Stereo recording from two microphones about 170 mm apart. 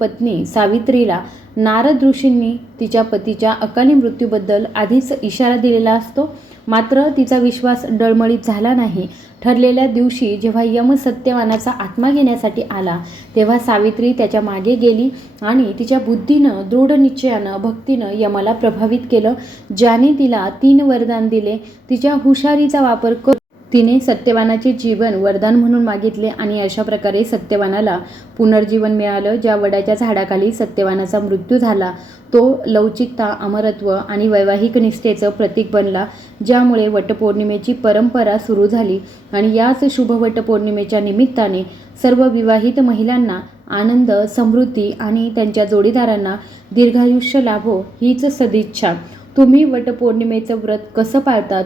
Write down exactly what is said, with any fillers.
पत्नी सावित्रीला नारद ऋषींनी तिच्या पतीच्या अकाली मृत्यूबद्दल आधीच इशारा दिलेला असतो. मात्र तिचा विश्वास डळमळीत झाला नाही. ठरलेल्या दिवशी जेव्हा यम सत्यवानाचा आत्मा घेण्यासाठी आला तेव्हा सावित्री त्याच्या मागे गेली आणि तिच्या बुद्धीनं, दृढ निश्चयानं, भक्तीनं यमाला प्रभावित केलं, ज्याने तिला तीन वरदान दिले. तिच्या हुशारीचा वापर करून तिने सत्यवानाचे जीवन वरदान म्हणून मागितले आणि अशा प्रकारे सत्यवानाला पुनर्जीवन मिळालं. ज्या वडाच्या झाडाखाली सत्यवानाचा मृत्यू झाला तो लवचिकता, अमरत्व आणि वैवाहिक निष्ठेचं प्रतीक बनला, ज्यामुळे वटपौर्णिमेची परंपरा सुरू झाली. आणि याच शुभ वटपौर्णिमेच्या निमित्ताने सर्व विवाहित महिलांना आनंद, समृद्धी आणि त्यांच्या जोडीदारांना दीर्घायुष्य लाभो हीच सदिच्छा. तुम्ही वटपौर्णिमेचं व्रत कसं पाळतात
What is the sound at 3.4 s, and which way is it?
A woman's voice, 25° right (ahead or behind).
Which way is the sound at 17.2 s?
25° right (ahead or behind).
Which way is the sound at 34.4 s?
25° right (ahead or behind).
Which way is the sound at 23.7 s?
25° right (ahead or behind).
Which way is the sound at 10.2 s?
35° right (ahead or behind).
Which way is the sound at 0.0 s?
25° right (ahead or behind).